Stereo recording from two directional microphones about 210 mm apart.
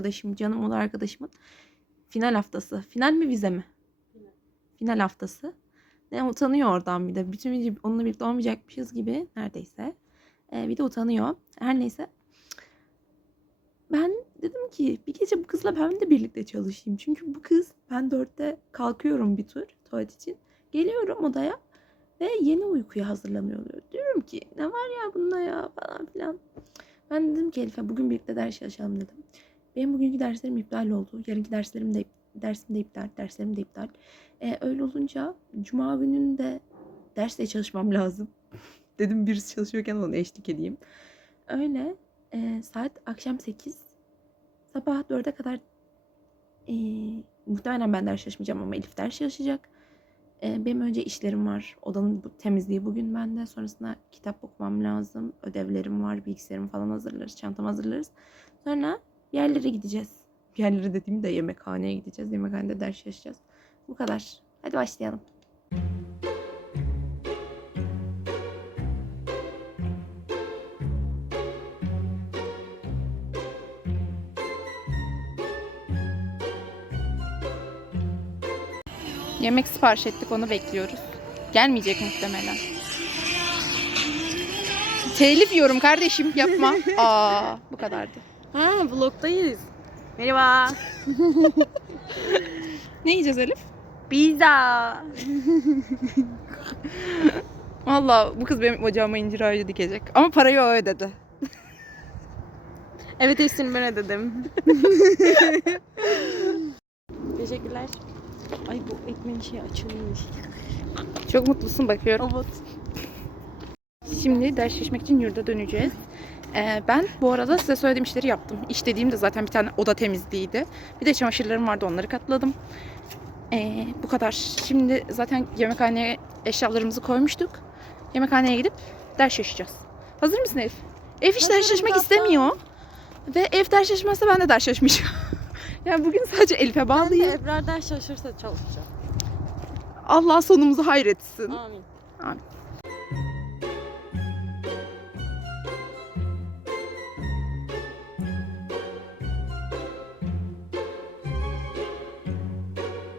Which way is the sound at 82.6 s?
35° right (ahead or behind).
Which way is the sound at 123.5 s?
Centre (ahead or behind).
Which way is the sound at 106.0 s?
10° left (ahead or behind).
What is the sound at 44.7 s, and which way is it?
Speech, 5° right (ahead or behind).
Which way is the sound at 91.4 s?
20° left (ahead or behind).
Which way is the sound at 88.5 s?
35° right (ahead or behind).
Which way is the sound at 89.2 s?
20° right (ahead or behind).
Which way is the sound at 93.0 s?
30° left (ahead or behind).